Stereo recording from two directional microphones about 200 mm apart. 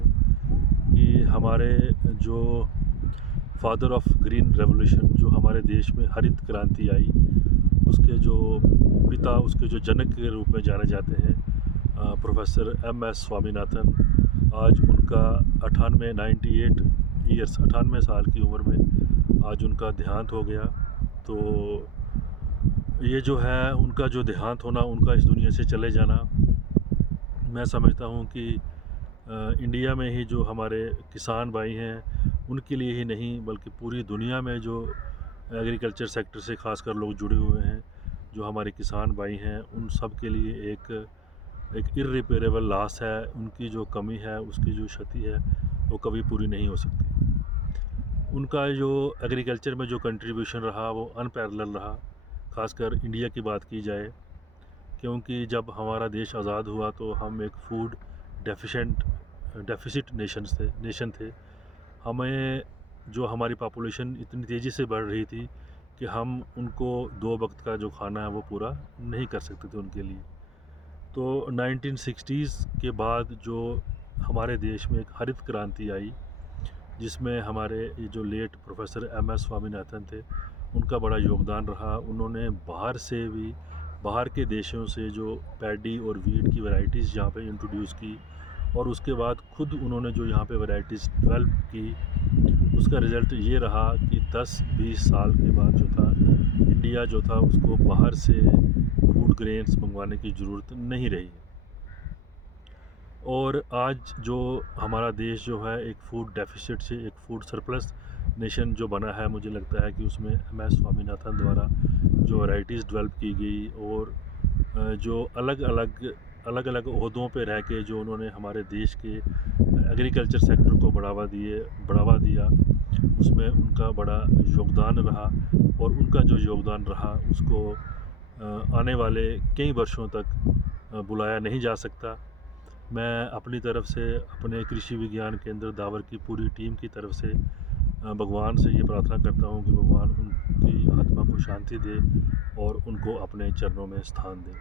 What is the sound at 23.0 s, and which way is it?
Speech, 5° right (ahead or behind).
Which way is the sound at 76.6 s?
40° right (ahead or behind).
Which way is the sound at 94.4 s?
40° right (ahead or behind).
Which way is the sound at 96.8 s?
5° right (ahead or behind).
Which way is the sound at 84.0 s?
5° right (ahead or behind).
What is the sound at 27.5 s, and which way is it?
Speech, centre (ahead or behind).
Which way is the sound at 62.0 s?
5° right (ahead or behind).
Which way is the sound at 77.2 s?
5° right (ahead or behind).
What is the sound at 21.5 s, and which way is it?
Speech, centre (ahead or behind).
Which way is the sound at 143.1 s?
5° right (ahead or behind).